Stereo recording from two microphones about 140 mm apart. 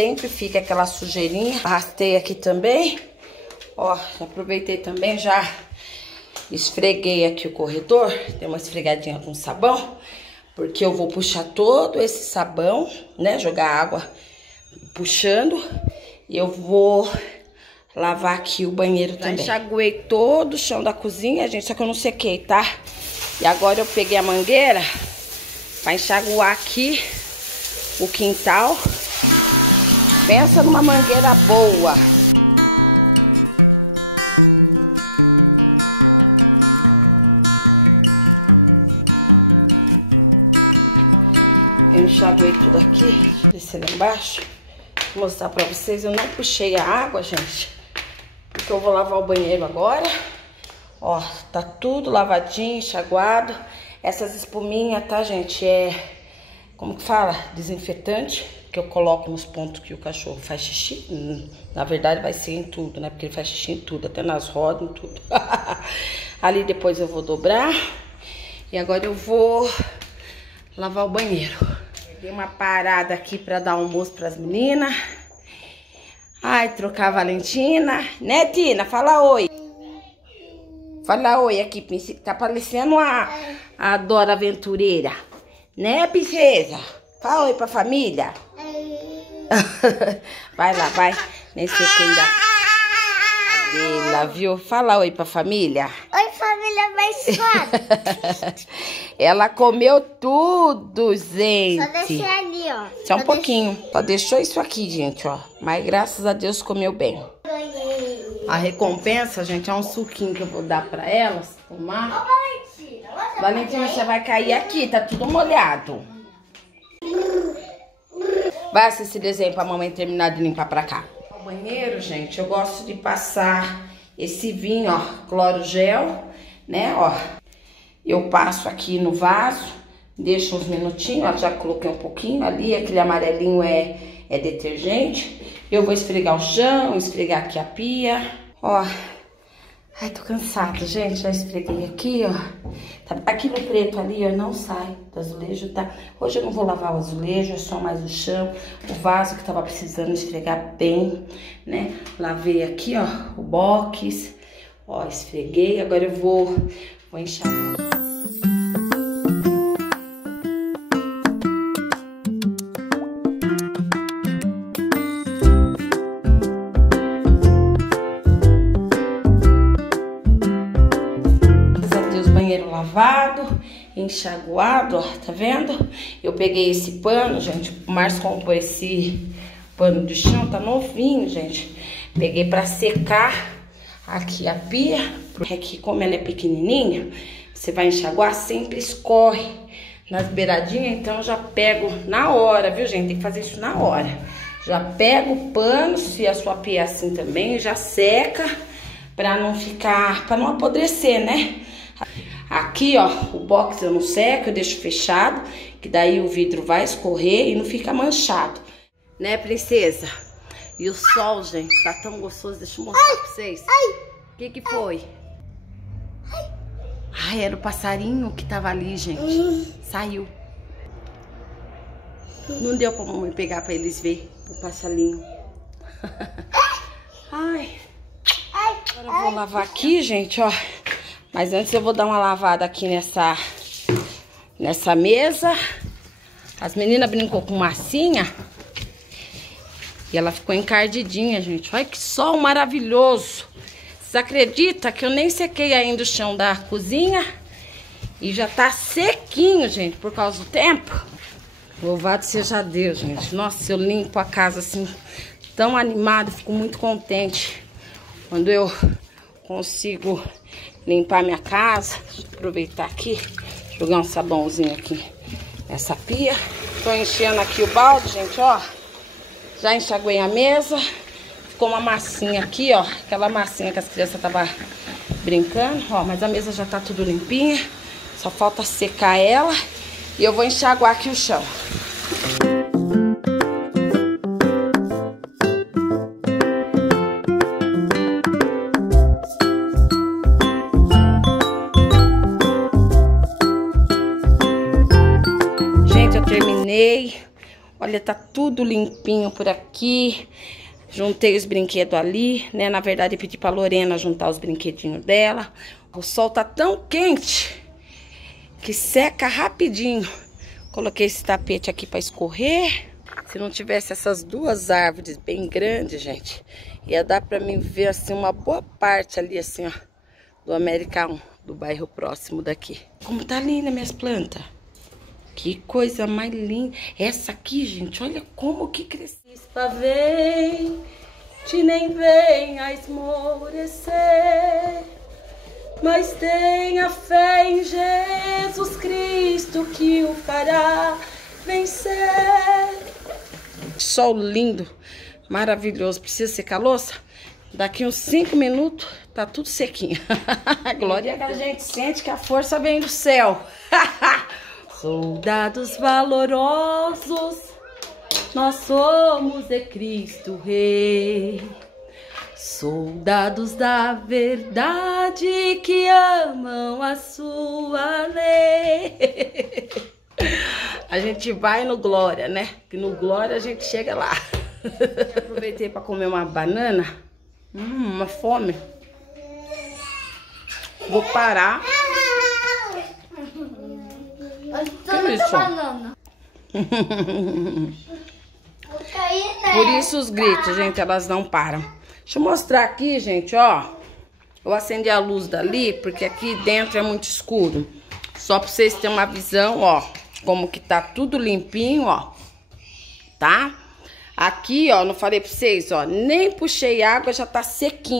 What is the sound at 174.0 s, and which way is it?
A woman's voice, 5° right (ahead or behind).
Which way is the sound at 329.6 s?
Centre (ahead or behind).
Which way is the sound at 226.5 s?
25° left (ahead or behind).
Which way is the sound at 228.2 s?
10° left (ahead or behind).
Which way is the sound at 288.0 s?
Centre (ahead or behind).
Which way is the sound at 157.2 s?
Centre (ahead or behind).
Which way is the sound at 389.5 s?
5° right (ahead or behind).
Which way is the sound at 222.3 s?
20° left (ahead or behind).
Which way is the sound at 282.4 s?
Centre (ahead or behind).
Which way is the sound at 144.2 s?
5° right (ahead or behind).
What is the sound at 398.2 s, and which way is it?
Speech, centre (ahead or behind).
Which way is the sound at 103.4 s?
Centre (ahead or behind).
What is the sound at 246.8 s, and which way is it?
A woman's voice, 10° left (ahead or behind).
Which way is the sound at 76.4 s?
Centre (ahead or behind).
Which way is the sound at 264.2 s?
5° right (ahead or behind).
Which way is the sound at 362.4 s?
Centre (ahead or behind).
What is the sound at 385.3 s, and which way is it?
Speech, 5° left (ahead or behind).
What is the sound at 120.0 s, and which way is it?
A woman's voice, 5° right (ahead or behind).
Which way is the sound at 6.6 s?
5° left (ahead or behind).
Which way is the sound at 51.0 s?
10° right (ahead or behind).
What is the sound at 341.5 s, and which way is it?
A woman's voice, centre (ahead or behind).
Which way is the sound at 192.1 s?
10° left (ahead or behind).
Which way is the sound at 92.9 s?
5° left (ahead or behind).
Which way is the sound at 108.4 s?
Centre (ahead or behind).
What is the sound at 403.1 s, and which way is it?
Speech, centre (ahead or behind).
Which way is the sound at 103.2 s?
15° left (ahead or behind).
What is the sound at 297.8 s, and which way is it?
Speech, centre (ahead or behind).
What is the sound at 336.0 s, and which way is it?
Female singing, 5° left (ahead or behind).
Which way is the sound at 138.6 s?
Centre (ahead or behind).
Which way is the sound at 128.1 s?
5° right (ahead or behind).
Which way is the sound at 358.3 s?
15° left (ahead or behind).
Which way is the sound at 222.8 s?
Centre (ahead or behind).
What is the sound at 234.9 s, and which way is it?
A child's voice, centre (ahead or behind).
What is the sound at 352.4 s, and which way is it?
A woman's voice, centre (ahead or behind).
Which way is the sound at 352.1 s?
15° left (ahead or behind).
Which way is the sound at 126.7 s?
10° right (ahead or behind).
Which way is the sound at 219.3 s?
25° left (ahead or behind).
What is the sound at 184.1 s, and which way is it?
A woman's voice, 25° left (ahead or behind).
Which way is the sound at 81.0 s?
Centre (ahead or behind).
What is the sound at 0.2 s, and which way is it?
A woman's voice, 5° right (ahead or behind).